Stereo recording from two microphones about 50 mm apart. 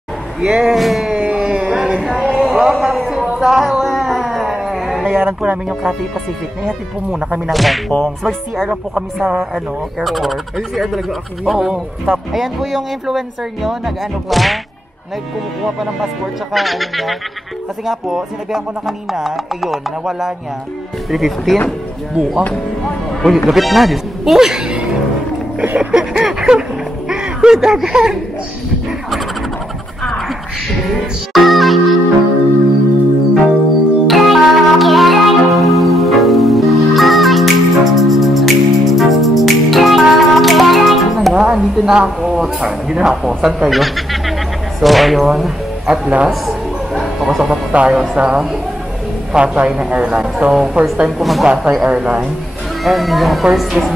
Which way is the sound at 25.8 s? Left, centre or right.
Centre.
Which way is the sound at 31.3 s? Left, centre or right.
Centre.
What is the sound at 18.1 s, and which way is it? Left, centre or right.
Speech, centre.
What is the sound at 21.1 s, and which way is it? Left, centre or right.
Speech, centre.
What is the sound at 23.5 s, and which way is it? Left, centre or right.
Speech, centre.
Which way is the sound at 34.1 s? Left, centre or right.
Centre.